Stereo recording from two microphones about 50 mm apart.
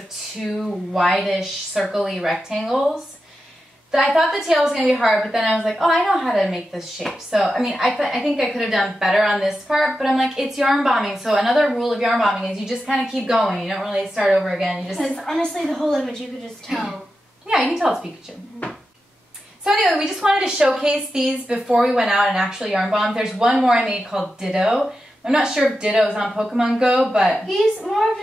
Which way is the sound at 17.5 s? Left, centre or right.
Centre.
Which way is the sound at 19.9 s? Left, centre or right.
Centre.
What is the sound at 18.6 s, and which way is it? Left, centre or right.
Cupboard open or close, left.